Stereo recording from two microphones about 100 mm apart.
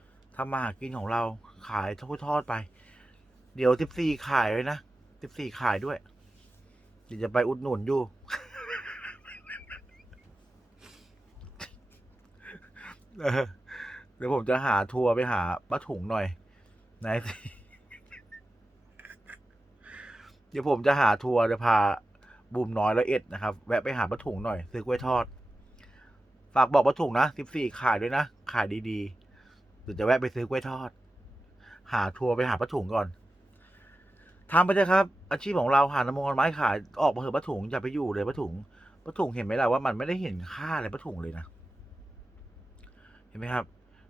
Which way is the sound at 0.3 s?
15° left (ahead or behind).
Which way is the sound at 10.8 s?
5° right (ahead or behind).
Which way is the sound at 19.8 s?
10° right (ahead or behind).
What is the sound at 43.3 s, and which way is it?
A man's voice, 10° left (ahead or behind).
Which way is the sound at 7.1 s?
5° left (ahead or behind).